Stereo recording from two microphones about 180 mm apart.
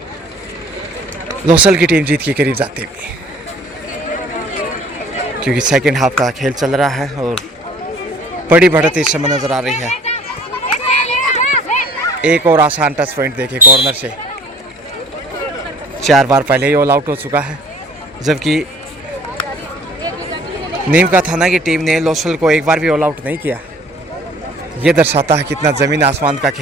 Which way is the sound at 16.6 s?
15° right (ahead or behind).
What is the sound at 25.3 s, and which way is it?
Speech, 70° right (ahead or behind).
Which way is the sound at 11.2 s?
45° left (ahead or behind).